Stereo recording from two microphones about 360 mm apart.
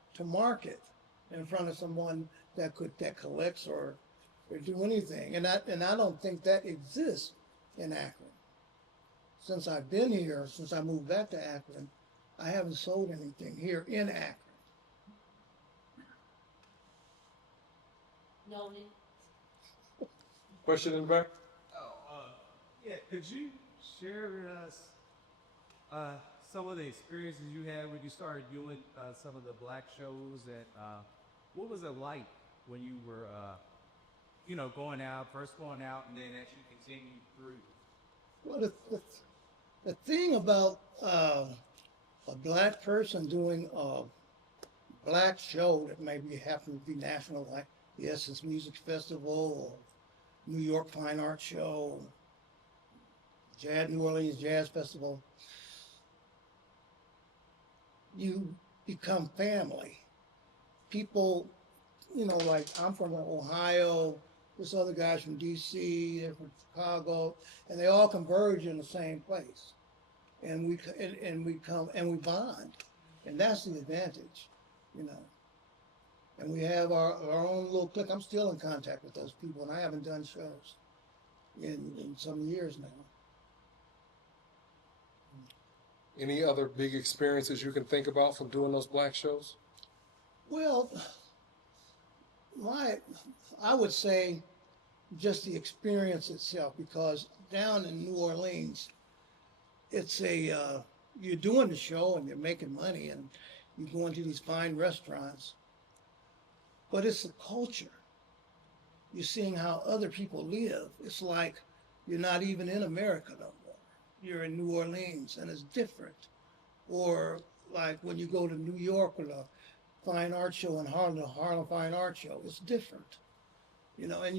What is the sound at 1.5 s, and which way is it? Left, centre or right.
Speech, right.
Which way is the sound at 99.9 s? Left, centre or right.
Right.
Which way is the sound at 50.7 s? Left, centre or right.
Right.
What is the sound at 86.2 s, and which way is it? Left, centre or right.
Speech, left.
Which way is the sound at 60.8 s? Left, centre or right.
Right.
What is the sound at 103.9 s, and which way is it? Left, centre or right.
Speech, right.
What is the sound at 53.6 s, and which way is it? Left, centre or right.
A man's voice, right.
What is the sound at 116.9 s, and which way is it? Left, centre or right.
Speech, right.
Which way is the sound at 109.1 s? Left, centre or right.
Right.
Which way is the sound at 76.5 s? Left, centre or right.
Right.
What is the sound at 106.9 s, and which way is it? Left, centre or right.
Speech, right.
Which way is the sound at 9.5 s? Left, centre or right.
Right.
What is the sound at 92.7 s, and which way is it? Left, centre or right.
A man's voice, right.